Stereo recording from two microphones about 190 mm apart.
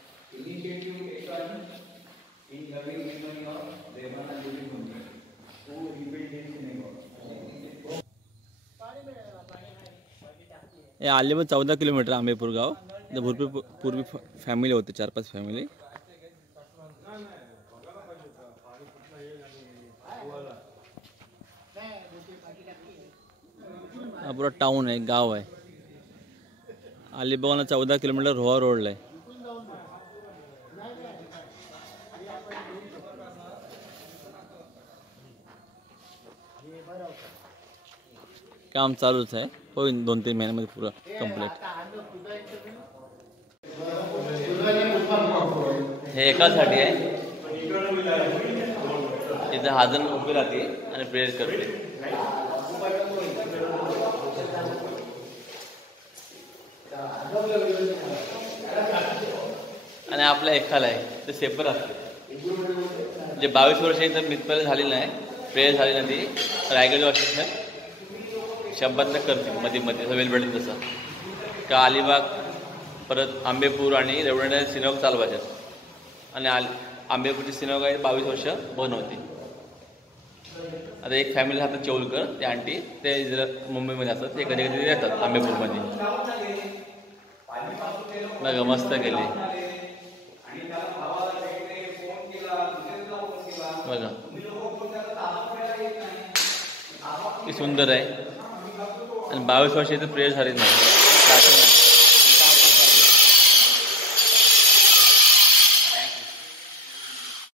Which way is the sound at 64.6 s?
Centre (ahead or behind).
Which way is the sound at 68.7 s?
5° right (ahead or behind).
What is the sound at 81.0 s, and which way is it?
A man's voice, 5° right (ahead or behind).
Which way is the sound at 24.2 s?
20° right (ahead or behind).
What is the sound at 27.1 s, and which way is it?
A man's voice, 30° right (ahead or behind).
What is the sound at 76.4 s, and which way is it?
A man's voice, 5° right (ahead or behind).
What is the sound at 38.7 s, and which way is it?
A man's voice, 25° right (ahead or behind).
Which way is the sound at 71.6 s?
Centre (ahead or behind).